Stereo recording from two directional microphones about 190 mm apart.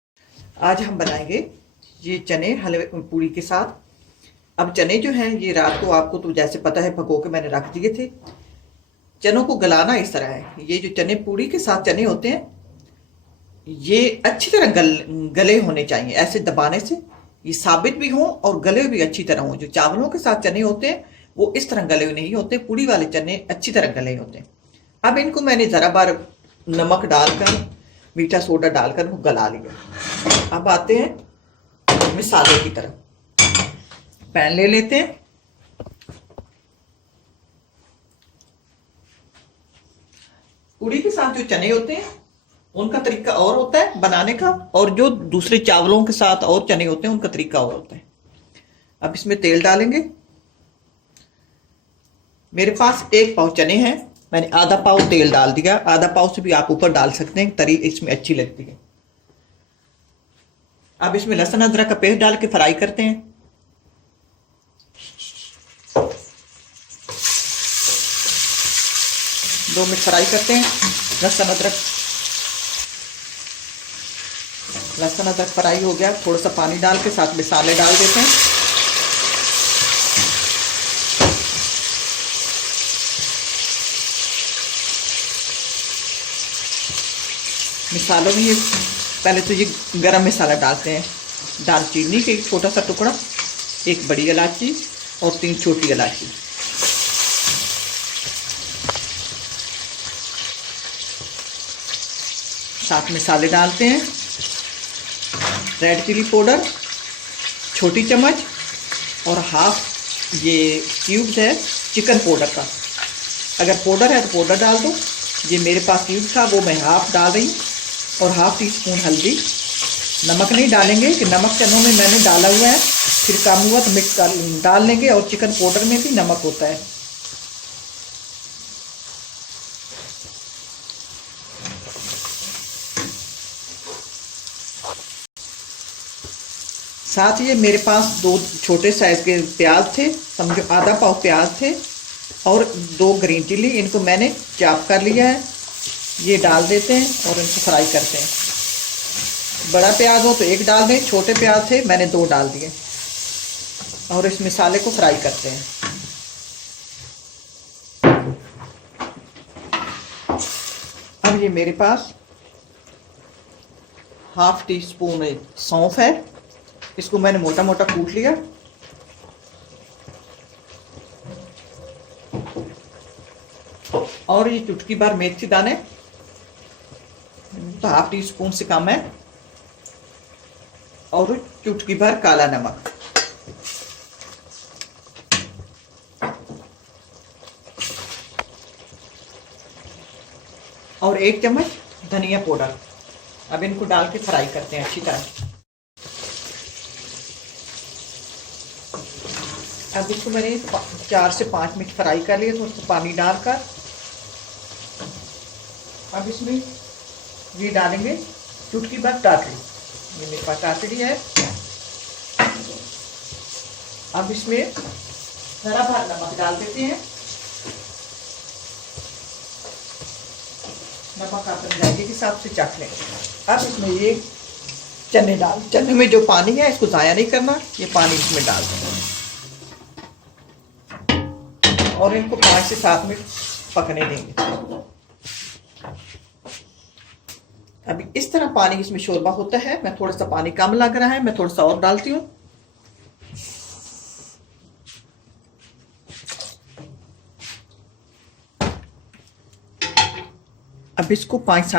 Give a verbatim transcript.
आज हम बनाएंगे ये चने हलवे पूड़ी के साथ। अब चने जो हैं ये रात को आपको तो जैसे पता है भिगो के मैंने रख दिए थे। चनों को गलाना इस तरह है, ये जो चने पूड़ी के साथ चने होते हैं ये अच्छी तरह गल गले होने चाहिए। ऐसे दबाने से ये साबित भी हों और गले भी अच्छी तरह हों। जो चावलों के साथ चने होते हैं वो इस तरह गले नहीं होते, पूड़ी वाले चने अच्छी तरह गले होते हैं। अब इनको मैंने ज़रा बार नमक डालकर मीठा सोडा डालकर वो गला लिया। अब आते हैं मसाले की तरफ। पैन ले लेते हैं, पूड़ी के साथ जो चने होते हैं उनका तरीका और होता है बनाने का, और जो दूसरे चावलों के साथ और चने होते हैं उनका तरीका और होता है। अब इसमें तेल डालेंगे। मेरे पास एक पाव चने हैं, मैंने आधा पाव तेल डाल दिया। आधा पाव से भी आप ऊपर डाल सकते हैं, तरी इसमें अच्छी लगती है। अब इसमें लहसुन अदरक का पेस्ट डाल के फ्राई करते हैं। दो मिनट फ्राई करते हैं लहसुन अदरक। लहसुन अदरक फ्राई हो गया, थोड़ा सा पानी डाल के साथ मसाले डाल देते हैं। मसालों में ये पहले तो ये गरम मसाला डालते हैं। दालचीनी का एक छोटा सा टुकड़ा, एक बड़ी इलायची और तीन छोटी इलायची। साथ मसाले डालते हैं। रेड चिली पाउडर छोटी चम्मच और हाफ ये क्यूब्स है चिकन पाउडर का। अगर पाउडर है तो पाउडर डाल दो, ये मेरे पास क्यूब था वो मैं हाफ डाल रही हूँ। और हाफ टी स्पून हल्दी। नमक नहीं डालेंगे कि नमक चनों में मैंने डाला हुआ है, फिर कम हुआ तो मिक्स डाल लेंगे, और चिकन पाउडर में भी नमक होता है। साथ ही मेरे पास दो छोटे साइज के प्याज थे, समझो आधा पाव प्याज थे, और दो ग्रीन चिली, इनको मैंने चॉप कर लिया है। ये डाल देते हैं और इनको फ्राई करते हैं। बड़ा प्याज हो तो एक डाल दें, छोटे प्याज थे मैंने दो डाल दिए, और इस मसाले को फ्राई करते हैं। अब ये मेरे पास हाफ टी स्पून सौंफ है, इसको मैंने मोटा मोटा कूट लिया। और ये चुटकी भर मेथी दाने, तो हाफ टी स्पून से कम है, और चुटकी भर काला नमक। और एक चम्मच धनिया पाउडर। अब इनको डाल के फ्राई करते हैं अच्छी तरह। अब इसको मैंने चार से पाँच मिनट फ्राई कर लिया, तो उसको पानी डालकर अब इसमें ये डालेंगे चुटकी भर टाटड़ी। ये मेरे पास टाटड़ी है। अब इसमें जरा भर नमक डाल देते हैं। नमक अपने जायके के हिसाब से चख लें। अब इसमें ये चने डाल चने में जो पानी है इसको ज़ाया नहीं करना, ये पानी इसमें डाल देंगे और इनको पाँच से सात मिनट पकने देंगे। अभी इस तरह पानी इसमें शोरबा होता है। मैं थोड़ा सा पानी कम लग रहा है, मैं थोड़ा सा और डालती हूँ। अब इसको पाँच सात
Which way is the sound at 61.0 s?
55° left (ahead or behind).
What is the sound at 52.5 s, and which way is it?
Speech, 55° left (ahead or behind).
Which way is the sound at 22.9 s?
55° left (ahead or behind).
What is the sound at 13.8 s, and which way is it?
Speech, 55° left (ahead or behind).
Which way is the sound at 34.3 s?
55° left (ahead or behind).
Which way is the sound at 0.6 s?
55° left (ahead or behind).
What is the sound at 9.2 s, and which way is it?
Speech, 55° left (ahead or behind).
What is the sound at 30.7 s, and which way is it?
Speech, 50° left (ahead or behind).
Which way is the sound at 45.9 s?
50° left (ahead or behind).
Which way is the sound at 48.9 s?
55° left (ahead or behind).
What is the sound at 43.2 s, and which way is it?
Speech, 60° left (ahead or behind).